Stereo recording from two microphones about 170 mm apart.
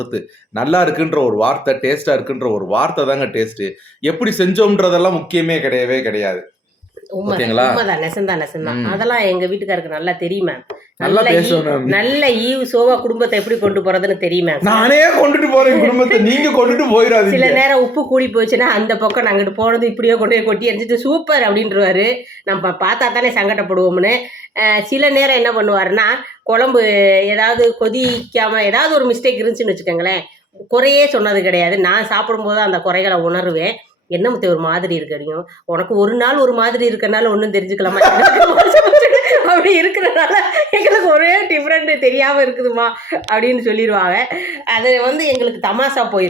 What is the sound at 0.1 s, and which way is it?
Speech, 10° left (ahead or behind).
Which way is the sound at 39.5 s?
15° right (ahead or behind).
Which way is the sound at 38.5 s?
20° right (ahead or behind).